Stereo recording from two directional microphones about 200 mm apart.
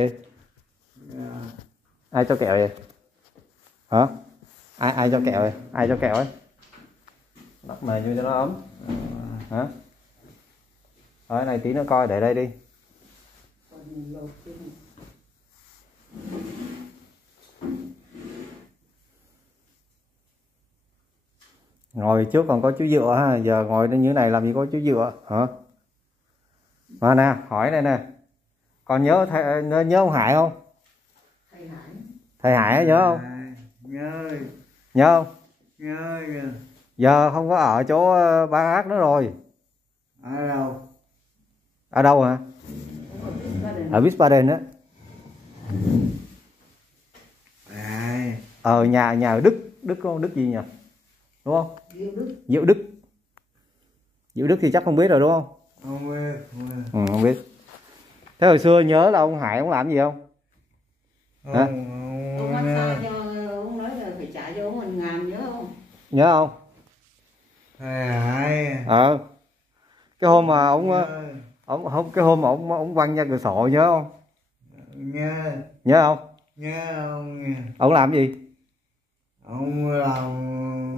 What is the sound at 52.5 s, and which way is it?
Speech, 10° right (ahead or behind).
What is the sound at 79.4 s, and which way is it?
A man's voice, 15° right (ahead or behind).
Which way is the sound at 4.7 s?
20° right (ahead or behind).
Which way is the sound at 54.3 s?
15° right (ahead or behind).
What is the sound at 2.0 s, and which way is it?
Speech, 20° right (ahead or behind).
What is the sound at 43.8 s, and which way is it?
Speech, 10° right (ahead or behind).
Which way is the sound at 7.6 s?
25° left (ahead or behind).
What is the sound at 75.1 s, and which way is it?
A man's voice, 15° right (ahead or behind).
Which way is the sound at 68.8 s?
25° right (ahead or behind).